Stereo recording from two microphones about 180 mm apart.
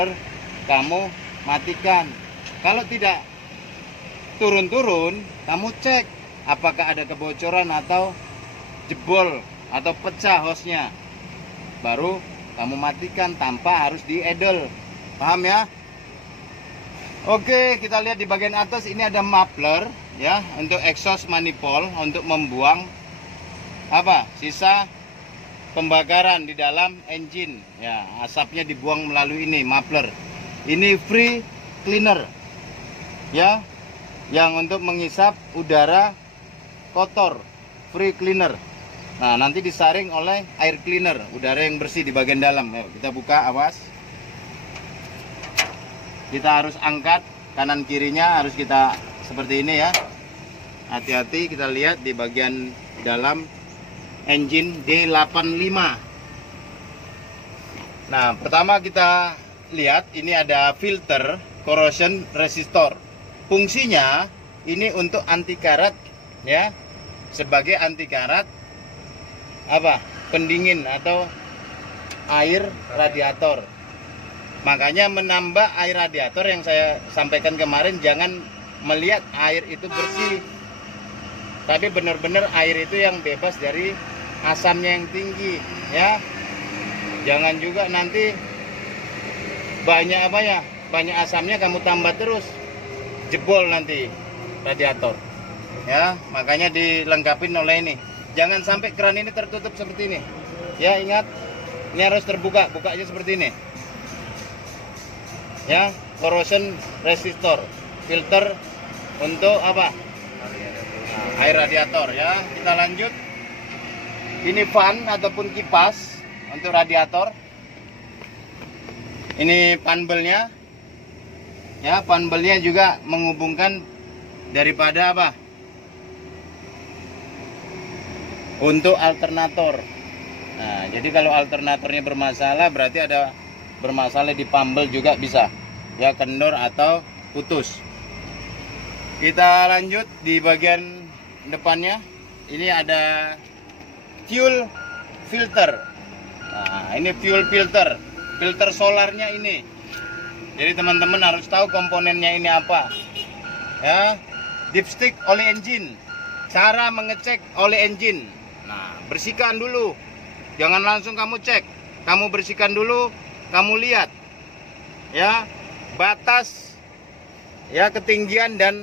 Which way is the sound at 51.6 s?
25° left (ahead or behind).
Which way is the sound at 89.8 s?
45° left (ahead or behind).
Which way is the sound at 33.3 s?
50° left (ahead or behind).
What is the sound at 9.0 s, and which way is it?
Speech, 30° left (ahead or behind).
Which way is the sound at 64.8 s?
45° left (ahead or behind).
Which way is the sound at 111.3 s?
40° left (ahead or behind).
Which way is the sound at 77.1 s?
45° left (ahead or behind).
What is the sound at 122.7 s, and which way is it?
Speech, 40° left (ahead or behind).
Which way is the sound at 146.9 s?
35° left (ahead or behind).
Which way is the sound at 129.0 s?
35° left (ahead or behind).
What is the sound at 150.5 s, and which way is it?
Speech, 40° left (ahead or behind).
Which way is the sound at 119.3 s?
40° left (ahead or behind).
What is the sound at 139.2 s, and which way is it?
A man's voice, 30° left (ahead or behind).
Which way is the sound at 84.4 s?
50° left (ahead or behind).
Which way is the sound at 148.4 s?
40° left (ahead or behind).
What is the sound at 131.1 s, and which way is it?
A man's voice, 35° left (ahead or behind).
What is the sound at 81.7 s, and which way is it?
Speech, 45° left (ahead or behind).